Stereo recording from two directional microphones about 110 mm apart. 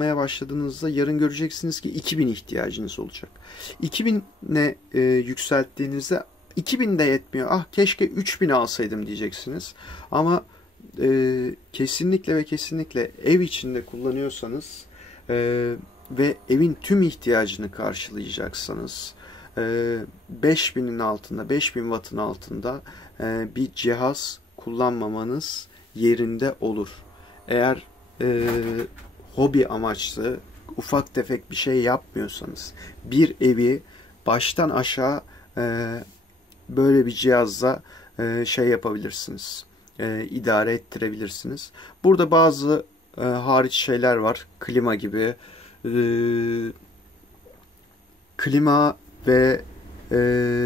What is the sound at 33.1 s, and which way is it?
Speech, 45° left (ahead or behind).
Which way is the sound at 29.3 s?
40° left (ahead or behind).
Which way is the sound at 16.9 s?
40° left (ahead or behind).